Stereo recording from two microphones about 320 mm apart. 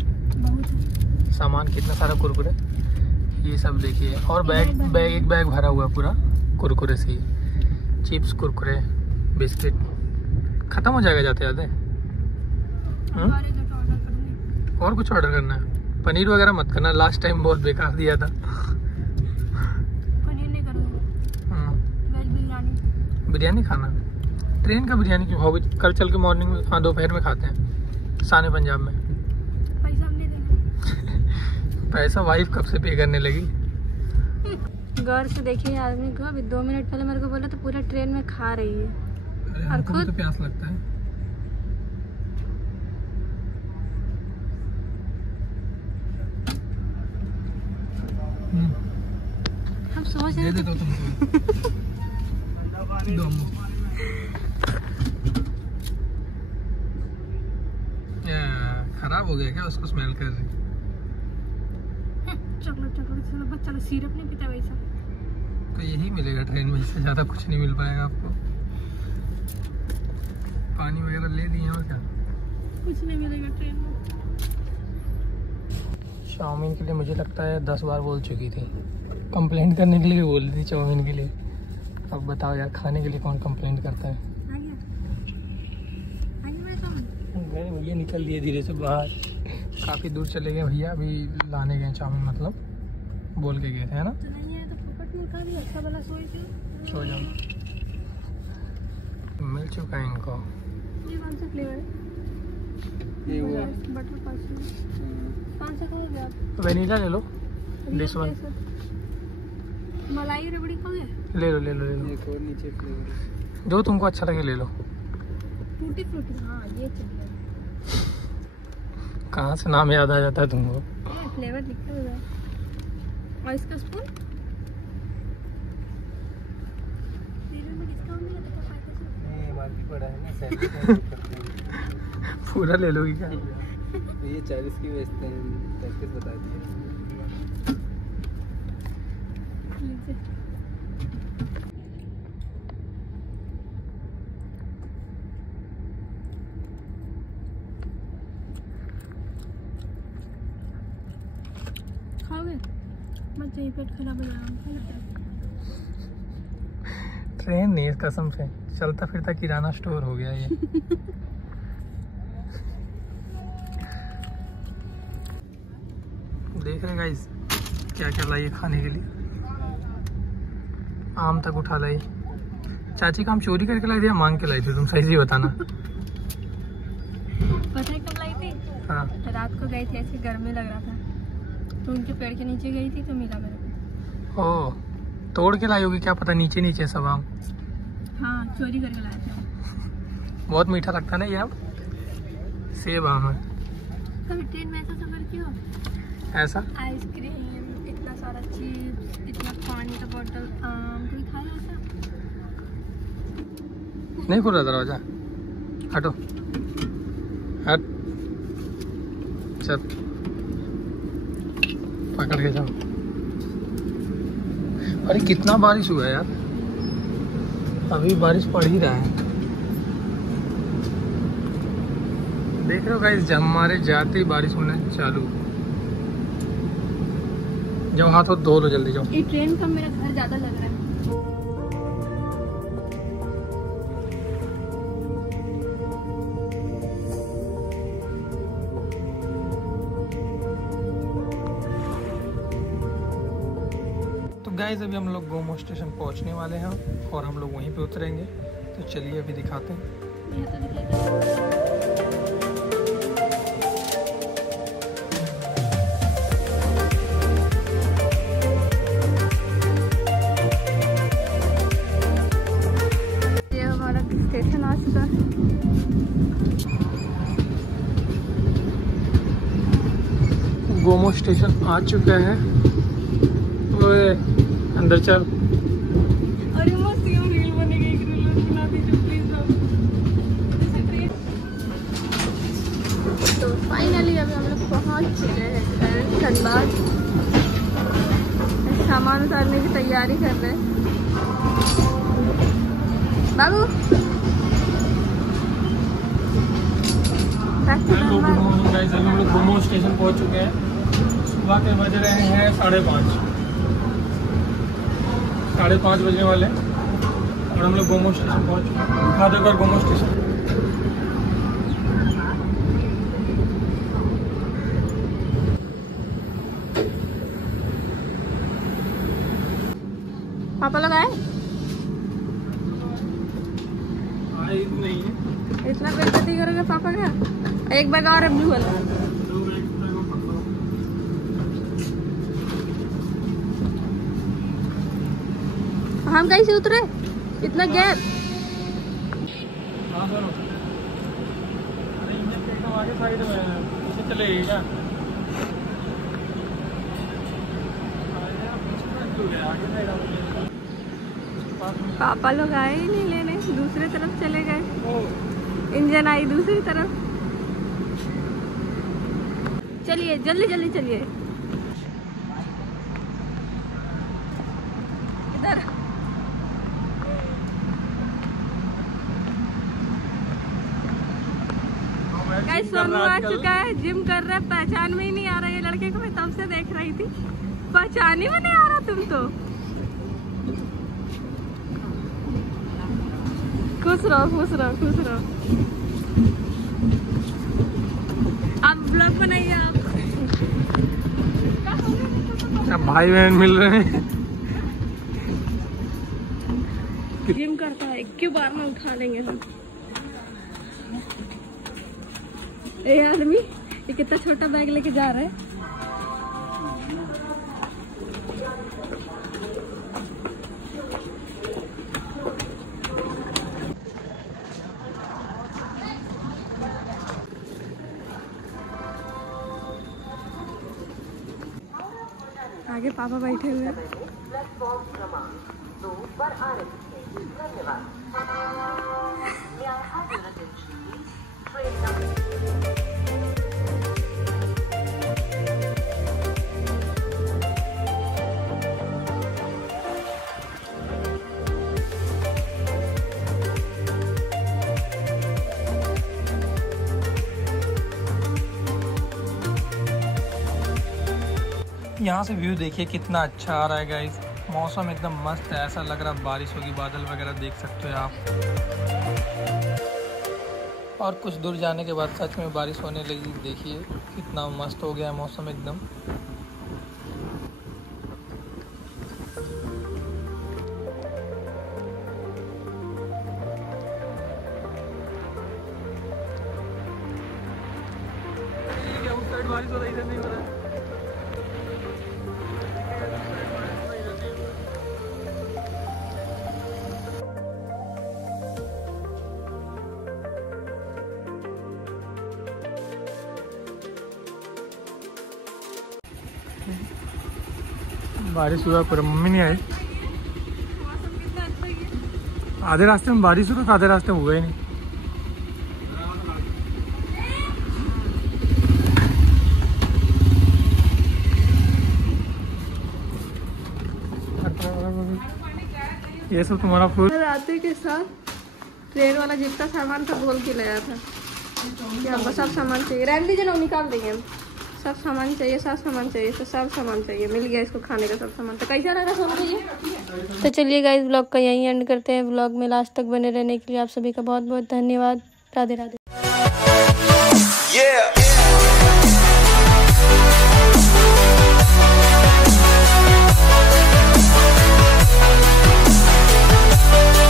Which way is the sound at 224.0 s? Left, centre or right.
Centre.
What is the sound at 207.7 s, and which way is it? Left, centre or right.
Speech, centre.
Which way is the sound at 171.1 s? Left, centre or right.
Centre.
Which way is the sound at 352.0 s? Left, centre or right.
Centre.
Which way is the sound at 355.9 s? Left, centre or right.
Centre.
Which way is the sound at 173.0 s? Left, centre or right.
Centre.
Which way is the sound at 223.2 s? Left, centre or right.
Centre.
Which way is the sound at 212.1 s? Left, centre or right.
Centre.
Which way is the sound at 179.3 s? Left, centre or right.
Centre.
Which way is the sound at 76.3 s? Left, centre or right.
Centre.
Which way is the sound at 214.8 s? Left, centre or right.
Centre.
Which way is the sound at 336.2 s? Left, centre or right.
Centre.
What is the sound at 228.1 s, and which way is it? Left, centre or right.
Speech, centre.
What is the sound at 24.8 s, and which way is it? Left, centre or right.
Speech, centre.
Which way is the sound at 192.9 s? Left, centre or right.
Centre.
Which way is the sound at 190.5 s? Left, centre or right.
Centre.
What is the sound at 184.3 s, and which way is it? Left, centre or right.
Speech, centre.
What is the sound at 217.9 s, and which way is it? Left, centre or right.
Speech, centre.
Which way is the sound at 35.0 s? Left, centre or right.
Centre.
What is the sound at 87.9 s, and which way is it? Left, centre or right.
Speech, centre.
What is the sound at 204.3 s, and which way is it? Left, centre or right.
Speech, centre.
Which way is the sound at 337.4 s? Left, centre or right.
Centre.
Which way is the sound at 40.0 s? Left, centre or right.
Centre.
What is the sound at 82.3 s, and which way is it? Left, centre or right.
Speech, centre.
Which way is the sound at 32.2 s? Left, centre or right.
Centre.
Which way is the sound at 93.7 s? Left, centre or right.
Centre.